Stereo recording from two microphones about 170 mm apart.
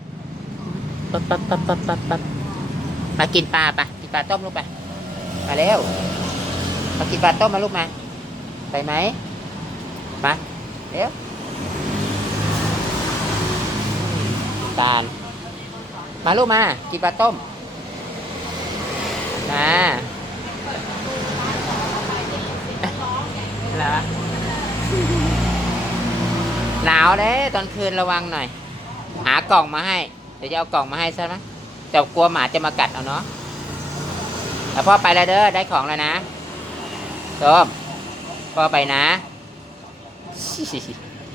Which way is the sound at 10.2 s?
15° right (ahead or behind).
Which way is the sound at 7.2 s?
10° right (ahead or behind).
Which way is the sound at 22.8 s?
Centre (ahead or behind).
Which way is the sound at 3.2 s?
5° right (ahead or behind).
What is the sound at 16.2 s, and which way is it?
Speech, 25° right (ahead or behind).